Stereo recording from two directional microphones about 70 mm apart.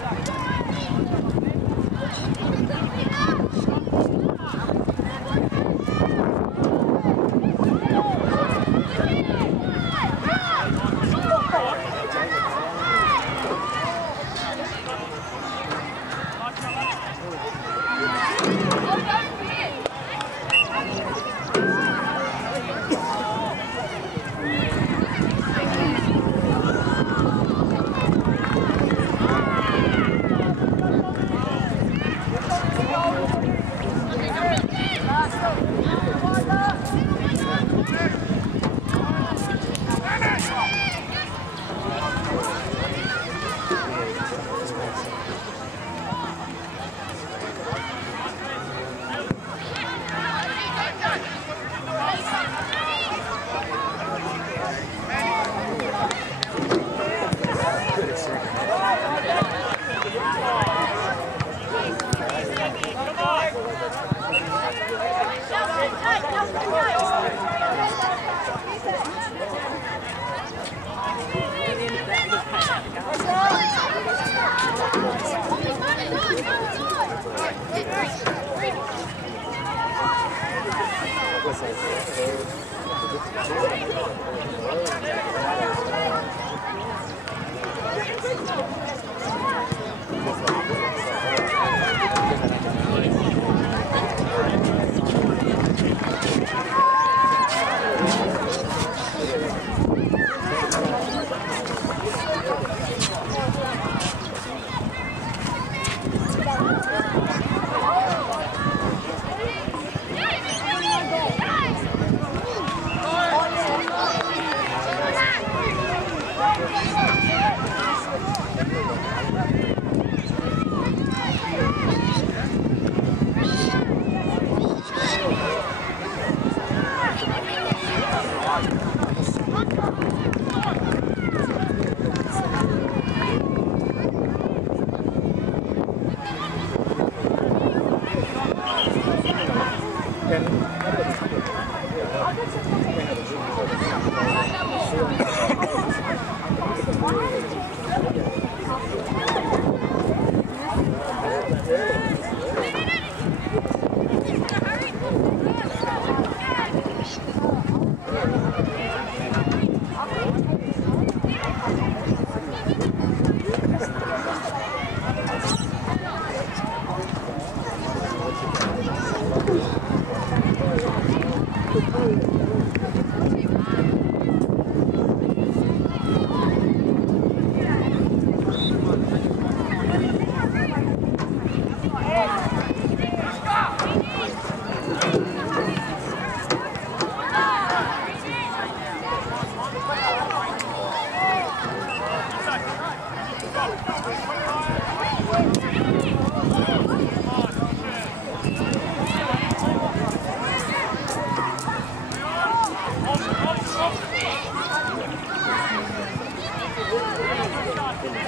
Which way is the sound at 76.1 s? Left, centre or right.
Right.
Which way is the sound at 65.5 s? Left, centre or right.
Centre.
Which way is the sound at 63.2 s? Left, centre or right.
Centre.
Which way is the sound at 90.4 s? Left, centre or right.
Left.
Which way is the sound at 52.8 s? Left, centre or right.
Centre.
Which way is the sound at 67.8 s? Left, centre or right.
Right.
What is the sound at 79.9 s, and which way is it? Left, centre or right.
Run, left.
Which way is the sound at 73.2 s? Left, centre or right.
Right.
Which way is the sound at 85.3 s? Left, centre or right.
Left.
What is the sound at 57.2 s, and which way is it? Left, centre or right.
Run, left.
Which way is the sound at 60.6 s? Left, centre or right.
Left.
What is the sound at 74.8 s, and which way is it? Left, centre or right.
Run, left.